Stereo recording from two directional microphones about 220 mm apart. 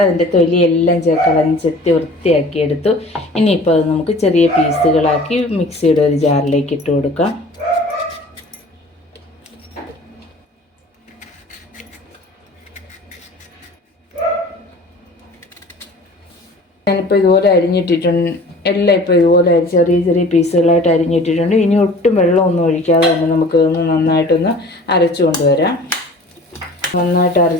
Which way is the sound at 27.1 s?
45° left (ahead or behind).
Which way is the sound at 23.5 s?
45° left (ahead or behind).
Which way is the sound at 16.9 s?
45° left (ahead or behind).